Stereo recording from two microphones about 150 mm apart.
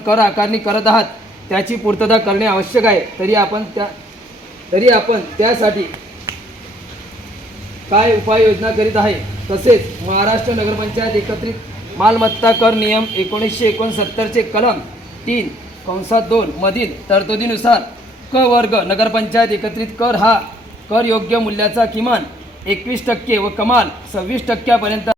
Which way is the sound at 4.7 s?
55° right (ahead or behind).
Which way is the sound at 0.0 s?
20° left (ahead or behind).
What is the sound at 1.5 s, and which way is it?
Speech, 5° left (ahead or behind).